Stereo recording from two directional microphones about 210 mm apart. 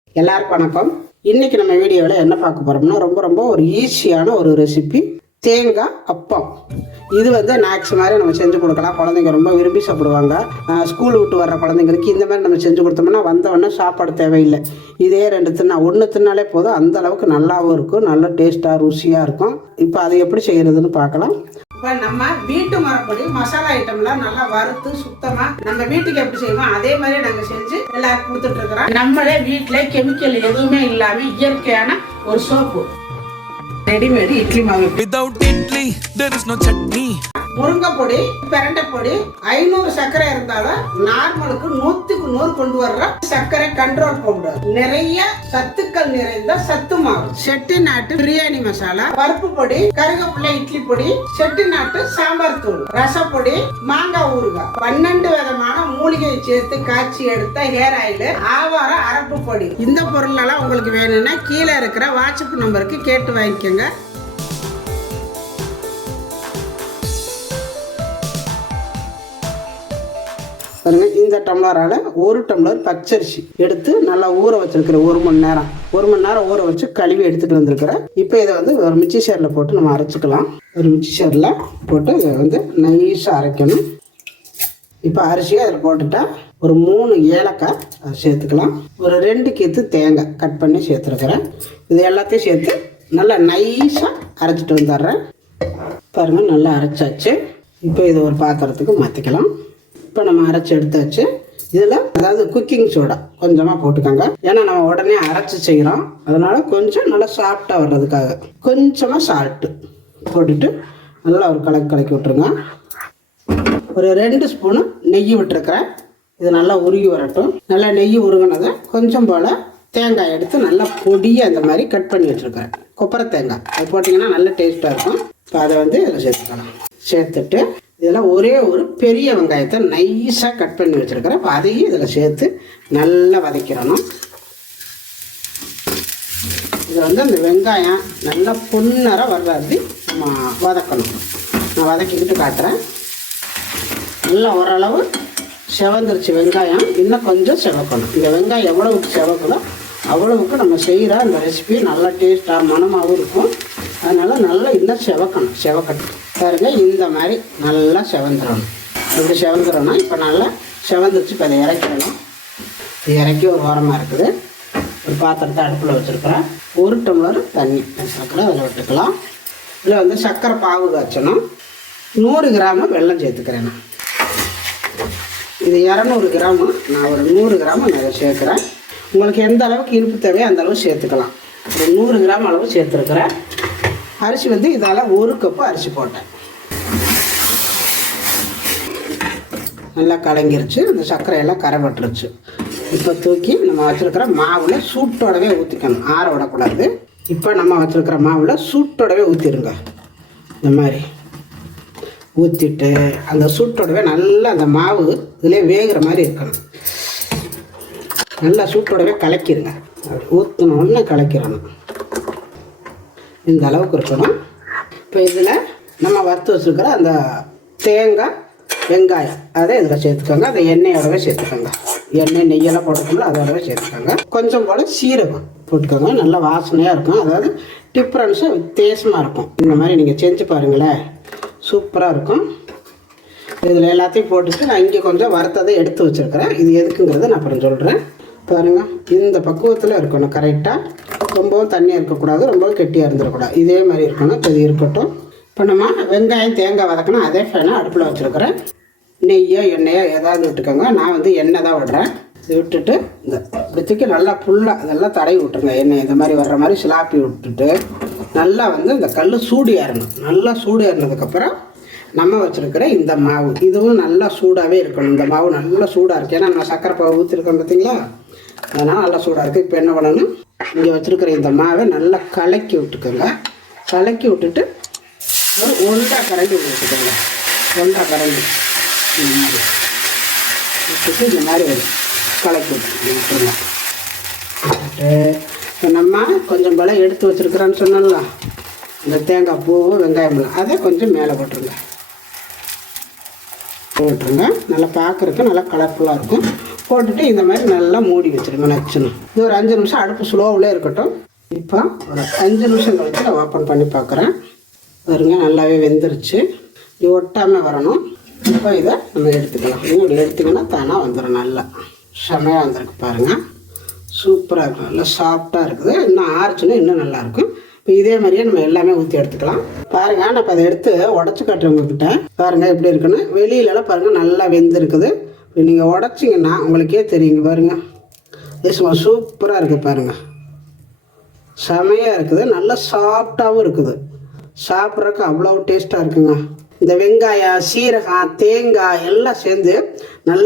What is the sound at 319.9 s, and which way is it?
Speech, 30° left (ahead or behind).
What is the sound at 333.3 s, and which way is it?
Speech, 30° left (ahead or behind).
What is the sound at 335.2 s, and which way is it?
Speech, 30° left (ahead or behind).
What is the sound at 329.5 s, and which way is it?
Speech, 30° left (ahead or behind).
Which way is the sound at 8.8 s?
25° left (ahead or behind).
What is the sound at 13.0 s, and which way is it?
Speech, 25° left (ahead or behind).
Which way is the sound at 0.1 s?
40° left (ahead or behind).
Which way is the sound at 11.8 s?
5° left (ahead or behind).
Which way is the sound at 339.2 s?
30° left (ahead or behind).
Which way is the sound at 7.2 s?
30° left (ahead or behind).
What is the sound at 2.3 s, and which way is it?
Speech, 25° left (ahead or behind).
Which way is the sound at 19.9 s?
30° left (ahead or behind).